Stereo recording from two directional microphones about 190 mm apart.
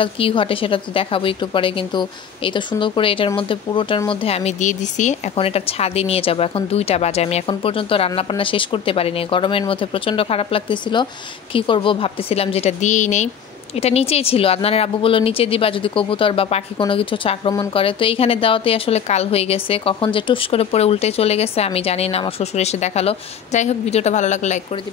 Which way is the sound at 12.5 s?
35° left (ahead or behind).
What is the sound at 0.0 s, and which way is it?
A woman's voice, 25° left (ahead or behind).